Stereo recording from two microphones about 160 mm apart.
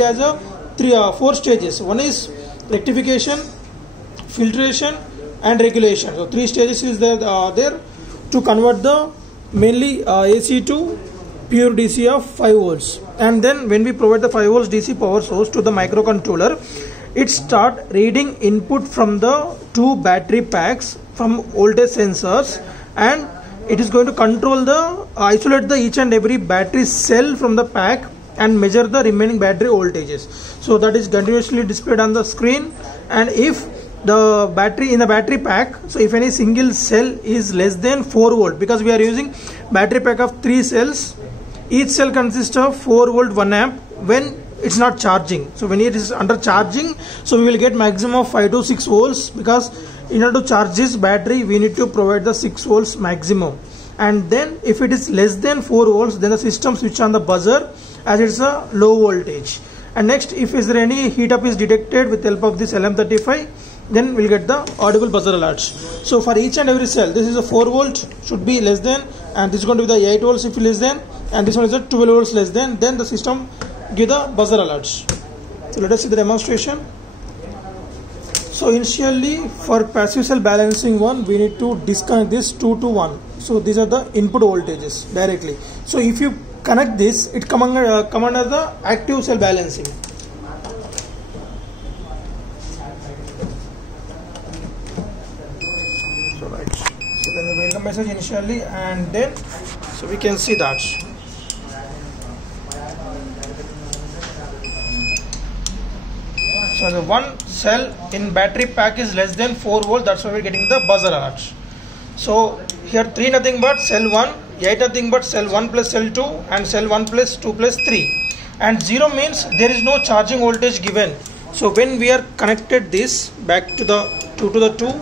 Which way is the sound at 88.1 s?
15° left (ahead or behind).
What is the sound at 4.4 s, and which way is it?
A man's voice, 35° left (ahead or behind).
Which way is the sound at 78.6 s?
15° left (ahead or behind).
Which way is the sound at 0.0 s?
35° left (ahead or behind).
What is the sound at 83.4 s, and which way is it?
A man's voice, 30° right (ahead or behind).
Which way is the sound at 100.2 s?
5° left (ahead or behind).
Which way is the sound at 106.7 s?
10° left (ahead or behind).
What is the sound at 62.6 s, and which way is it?
A man's voice, 10° left (ahead or behind).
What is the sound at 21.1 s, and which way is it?
Speech, 10° left (ahead or behind).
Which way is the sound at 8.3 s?
20° right (ahead or behind).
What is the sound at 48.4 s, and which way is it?
A man's voice, 25° left (ahead or behind).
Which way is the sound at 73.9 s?
35° left (ahead or behind).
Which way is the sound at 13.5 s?
5° right (ahead or behind).